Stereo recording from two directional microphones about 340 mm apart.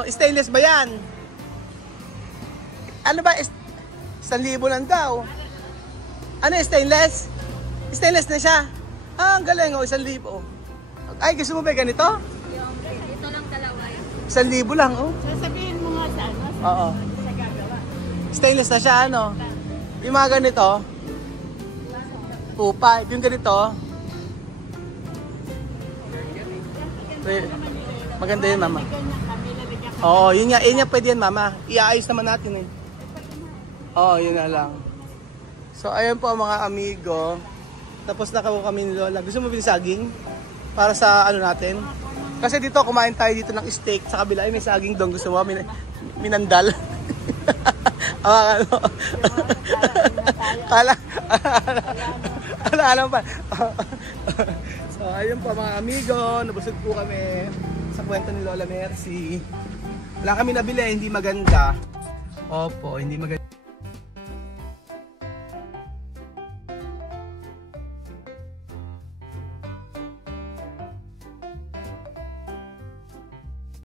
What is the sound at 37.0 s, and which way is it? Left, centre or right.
A woman's voice, centre.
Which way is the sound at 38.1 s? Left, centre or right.
Right.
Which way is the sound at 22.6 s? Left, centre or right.
Centre.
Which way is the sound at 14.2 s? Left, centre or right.
Centre.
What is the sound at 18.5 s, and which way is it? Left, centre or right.
A man's voice, right.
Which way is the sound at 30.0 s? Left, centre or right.
Centre.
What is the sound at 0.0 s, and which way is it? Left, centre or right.
Speech, centre.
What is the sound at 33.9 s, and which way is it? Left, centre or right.
A man's voice, right.